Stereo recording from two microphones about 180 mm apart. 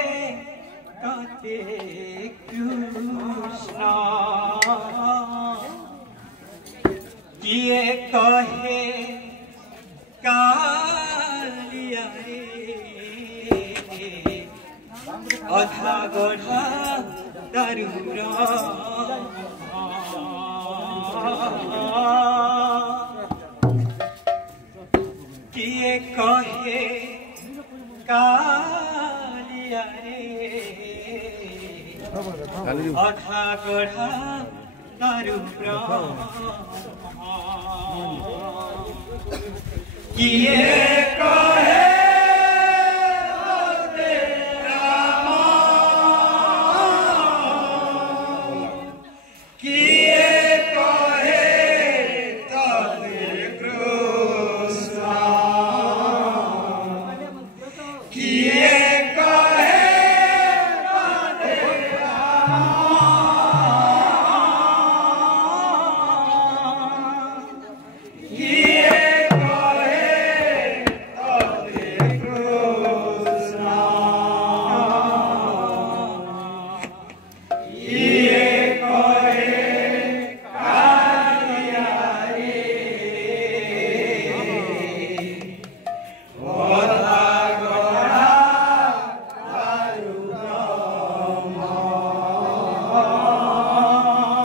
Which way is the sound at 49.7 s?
50° right (ahead or behind).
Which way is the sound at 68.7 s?
55° right (ahead or behind).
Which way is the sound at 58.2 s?
55° right (ahead or behind).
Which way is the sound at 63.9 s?
50° right (ahead or behind).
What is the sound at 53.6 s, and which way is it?
Chant, 60° right (ahead or behind).